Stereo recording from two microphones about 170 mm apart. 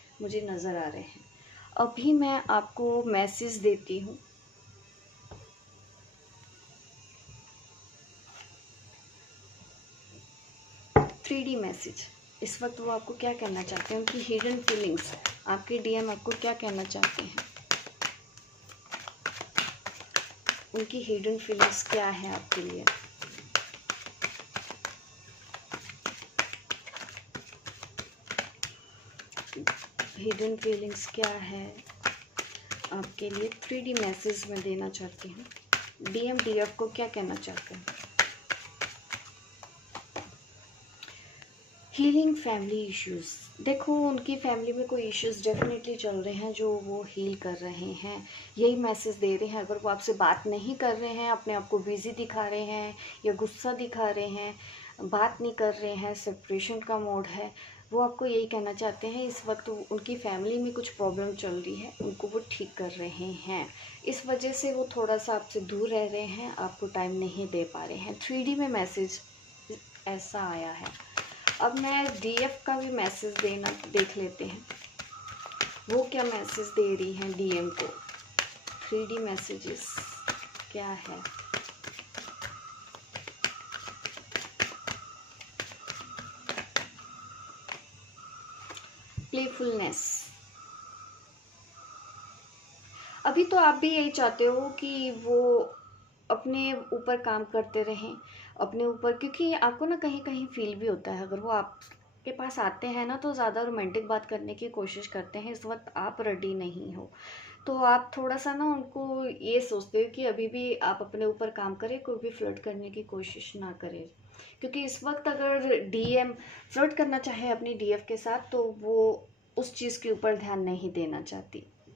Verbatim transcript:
मुझे नज़र आ रहे हैं। अभी मैं आपको मैसेज देती हूँ। थ्री डी मैसेज, इस वक्त वो आपको क्या कहना चाहते हैं, उनकी हिडन फीलिंग्स, आपके डीएम आपको क्या कहना चाहते हैं, उनकी हिडन फीलिंग्स क्या है आपके लिए। हिडन फीलिंग्स क्या है आपके लिए, थ्री डी मैसेज में देना चाहती हूँ। डीएम डीएफ को क्या कहना चाहते हैं। हीलिंग फैमिली इश्यूज़, देखो उनकी फैमिली में कोई इश्यूज़ डेफिनेटली चल रहे हैं जो वो हील कर रहे हैं, यही मैसेज दे रहे हैं। अगर वो आपसे बात नहीं कर रहे हैं, अपने आप को बिज़ी दिखा रहे हैं या गुस्सा दिखा रहे हैं, बात नहीं कर रहे हैं, सेपरेशन का मोड है, वो आपको यही कहना चाहते हैं इस वक्त उनकी फैमिली में कुछ प्रॉब्लम चल रही है, उनको वो ठीक कर रहे हैं। इस वजह से वो थोड़ा सा आपसे दूर रह रहे हैं, आपको टाइम नहीं दे पा रहे हैं। थ्री डी में मैसेज ऐसा आया है। अब मैं डीएफ का भी मैसेज देना देख लेते हैं, वो क्या मैसेज दे रही हैं डीएम को। थ्री डी मैसेजेस क्या है। प्लेफुलनेस, अभी तो आप भी यही चाहते हो कि वो अपने ऊपर काम करते रहें, अपने ऊपर, क्योंकि आपको ना कहीं कहीं फील भी होता है अगर वो आपके पास आते हैं ना तो ज़्यादा रोमांटिक बात करने की कोशिश करते हैं। इस वक्त आप रेडी नहीं हो तो आप थोड़ा सा ना उनको ये सोचते हो कि अभी भी आप अपने ऊपर काम करें, कोई भी फ्लर्ट करने की कोशिश ना करें। क्योंकि इस वक्त अगर डीएम फ्लर्ट करना चाहे अपनी डीएफ के साथ तो वो उस चीज़ के ऊपर ध्यान नहीं देना चाहती।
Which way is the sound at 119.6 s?
45° left (ahead or behind).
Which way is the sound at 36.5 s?
35° left (ahead or behind).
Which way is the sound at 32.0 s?
20° left (ahead or behind).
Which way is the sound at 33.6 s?
35° left (ahead or behind).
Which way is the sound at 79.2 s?
25° left (ahead or behind).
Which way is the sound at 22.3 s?
20° left (ahead or behind).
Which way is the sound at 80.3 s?
30° left (ahead or behind).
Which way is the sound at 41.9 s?
40° left (ahead or behind).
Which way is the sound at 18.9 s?
20° left (ahead or behind).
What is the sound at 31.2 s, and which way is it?
Speech, 40° left (ahead or behind).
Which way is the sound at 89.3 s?
30° left (ahead or behind).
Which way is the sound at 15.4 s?
40° left (ahead or behind).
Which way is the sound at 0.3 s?
40° left (ahead or behind).